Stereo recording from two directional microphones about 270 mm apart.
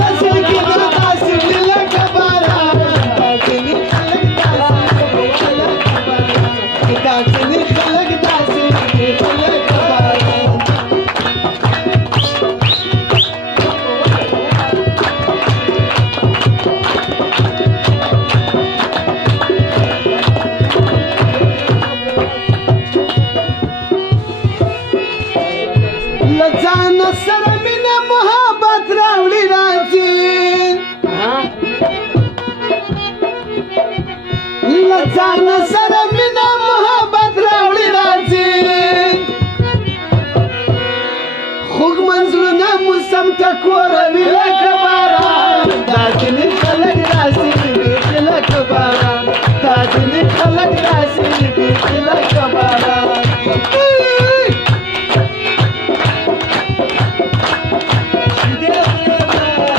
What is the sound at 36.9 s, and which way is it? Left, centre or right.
Music, centre.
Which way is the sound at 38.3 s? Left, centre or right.
Centre.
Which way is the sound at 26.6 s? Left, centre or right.
Centre.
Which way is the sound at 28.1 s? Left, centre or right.
Centre.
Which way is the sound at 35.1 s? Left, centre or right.
Centre.